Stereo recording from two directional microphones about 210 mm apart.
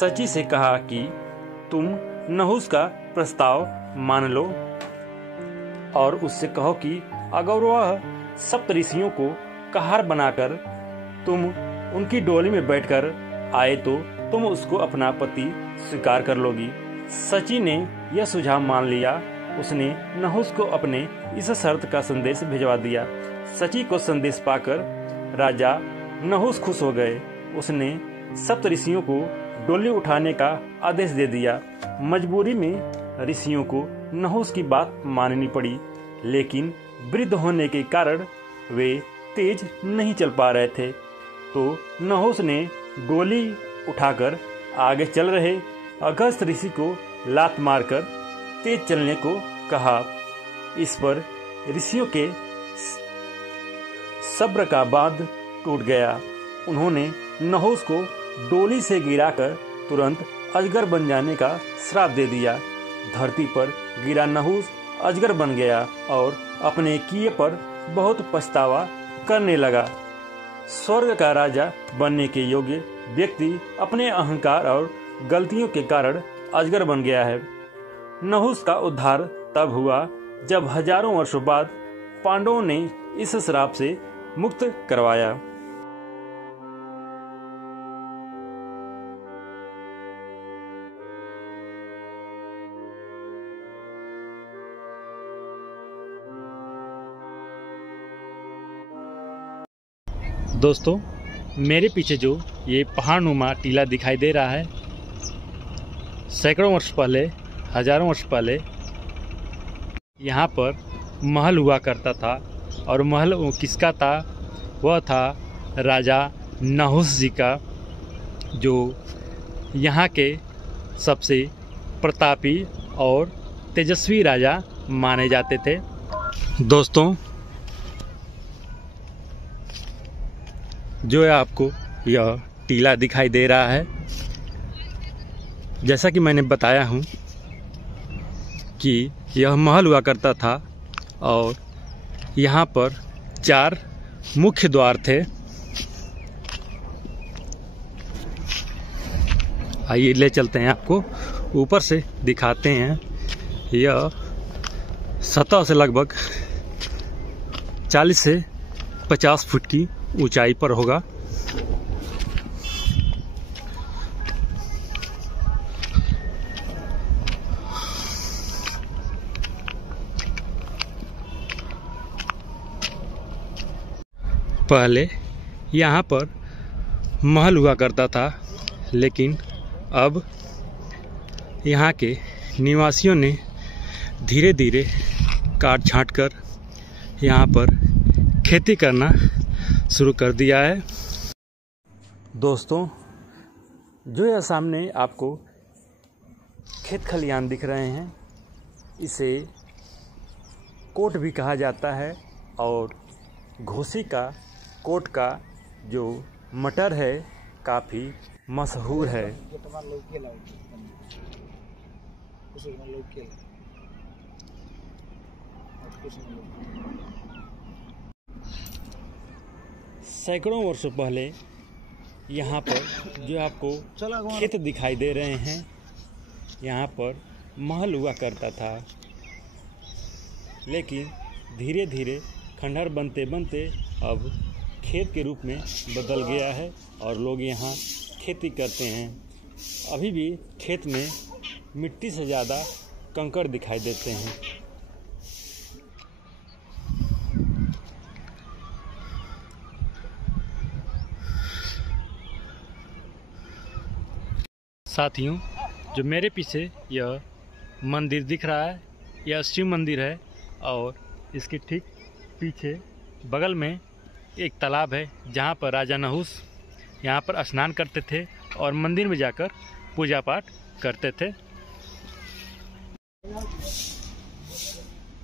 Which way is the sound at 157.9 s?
10° right (ahead or behind).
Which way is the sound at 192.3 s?
15° right (ahead or behind).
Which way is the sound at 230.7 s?
40° right (ahead or behind).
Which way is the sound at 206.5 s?
15° right (ahead or behind).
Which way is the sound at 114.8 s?
5° right (ahead or behind).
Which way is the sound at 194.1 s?
15° right (ahead or behind).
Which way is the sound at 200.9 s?
15° right (ahead or behind).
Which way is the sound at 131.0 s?
10° right (ahead or behind).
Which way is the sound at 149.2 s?
Centre (ahead or behind).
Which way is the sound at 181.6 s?
5° right (ahead or behind).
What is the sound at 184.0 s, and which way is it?
Speech, 5° right (ahead or behind).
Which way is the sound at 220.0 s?
35° right (ahead or behind).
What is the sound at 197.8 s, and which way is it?
Speech, 20° right (ahead or behind).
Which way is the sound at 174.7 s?
5° right (ahead or behind).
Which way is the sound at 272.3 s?
10° right (ahead or behind).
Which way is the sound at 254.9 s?
Centre (ahead or behind).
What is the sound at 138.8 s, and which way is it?
Speech, 5° right (ahead or behind).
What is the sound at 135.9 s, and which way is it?
Speech, 10° right (ahead or behind).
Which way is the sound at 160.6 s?
10° right (ahead or behind).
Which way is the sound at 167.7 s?
5° right (ahead or behind).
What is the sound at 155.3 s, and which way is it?
Speech, 5° right (ahead or behind).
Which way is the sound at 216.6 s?
35° left (ahead or behind).